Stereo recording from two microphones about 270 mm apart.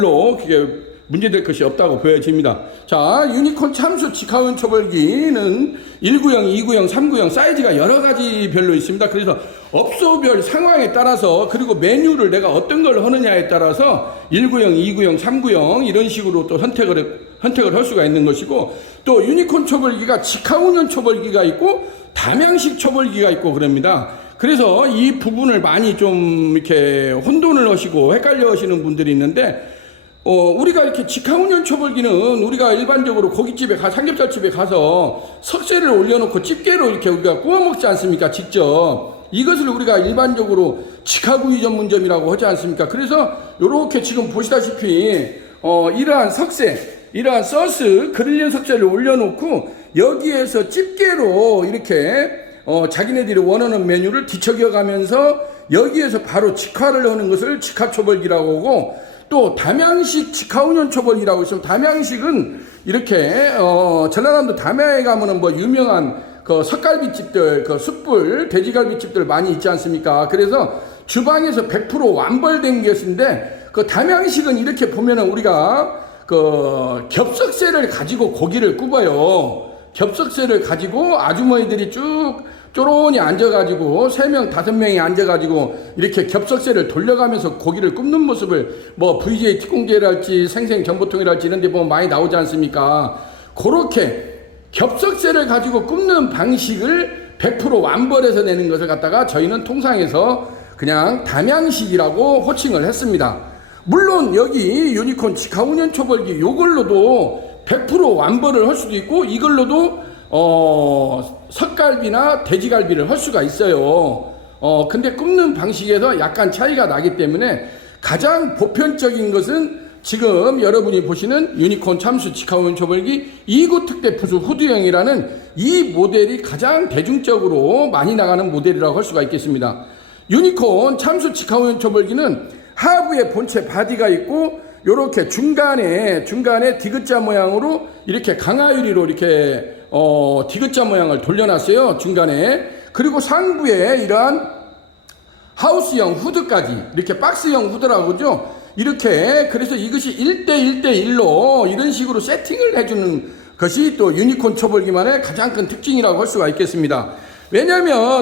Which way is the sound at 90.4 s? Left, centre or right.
Centre.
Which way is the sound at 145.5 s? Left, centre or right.
Centre.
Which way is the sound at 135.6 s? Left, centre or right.
Centre.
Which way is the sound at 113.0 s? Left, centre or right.
Centre.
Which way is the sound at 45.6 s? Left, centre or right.
Centre.